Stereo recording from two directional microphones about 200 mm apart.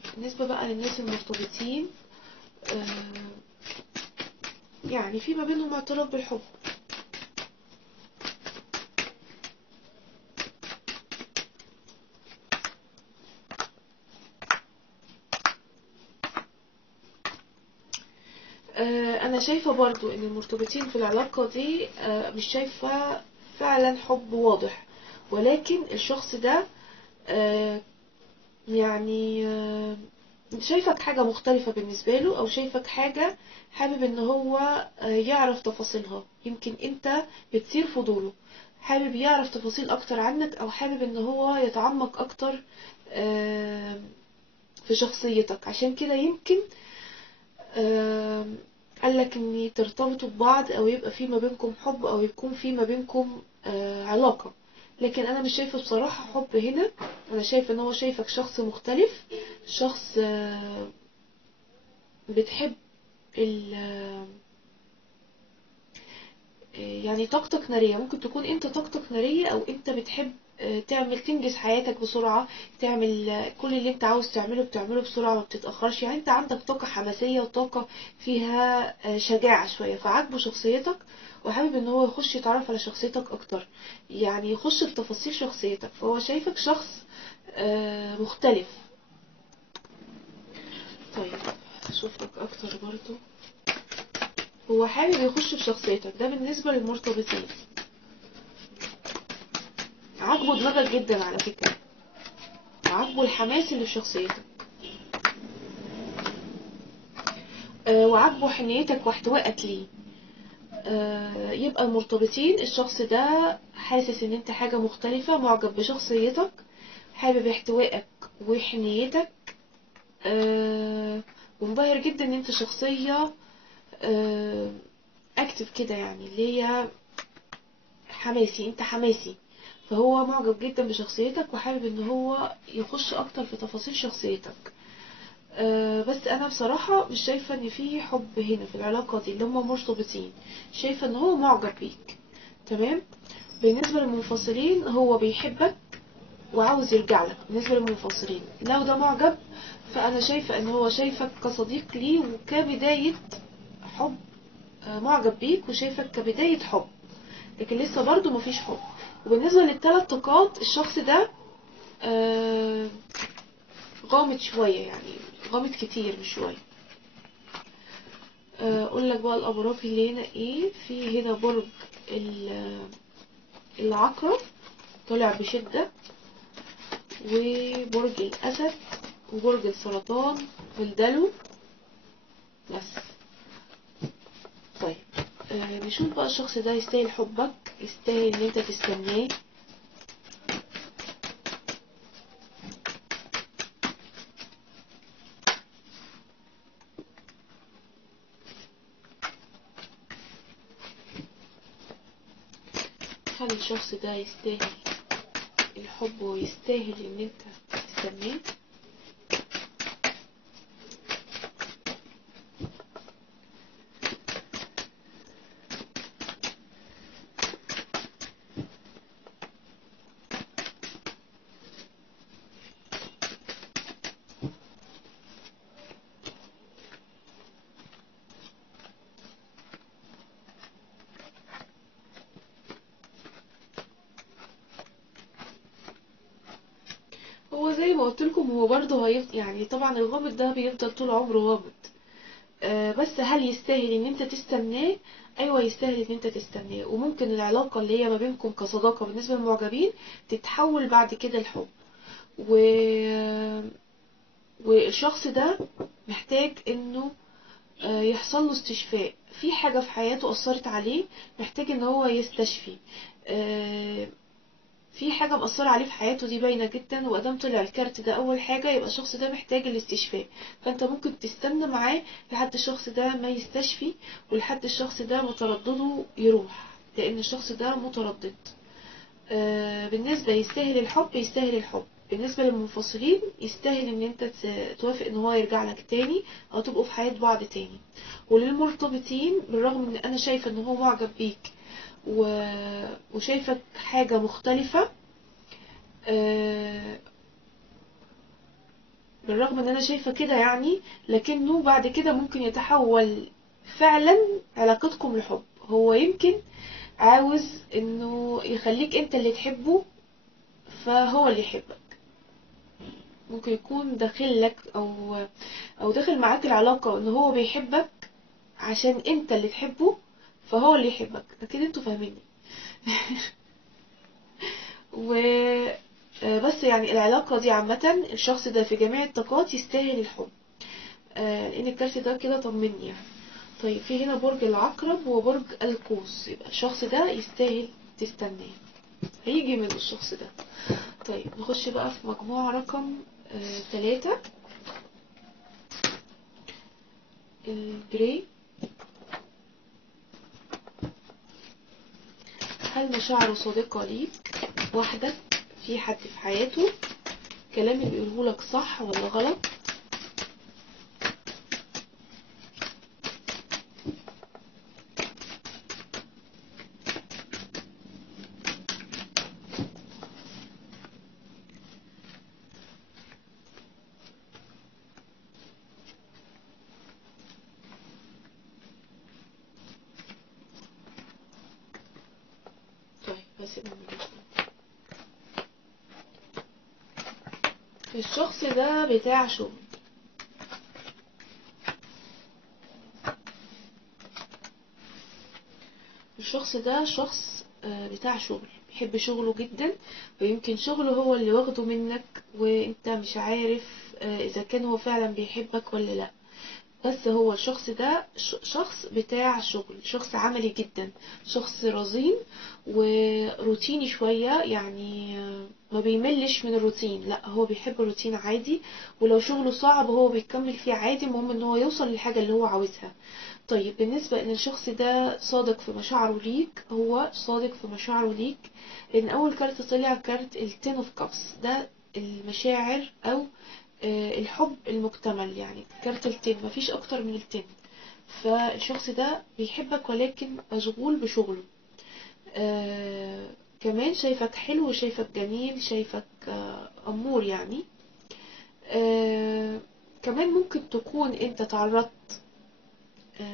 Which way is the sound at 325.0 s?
25° left (ahead or behind).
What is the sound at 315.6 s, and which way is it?
A woman's voice, 25° left (ahead or behind).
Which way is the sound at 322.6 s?
25° left (ahead or behind).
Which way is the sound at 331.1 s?
30° left (ahead or behind).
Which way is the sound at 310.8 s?
25° left (ahead or behind).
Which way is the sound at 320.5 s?
25° left (ahead or behind).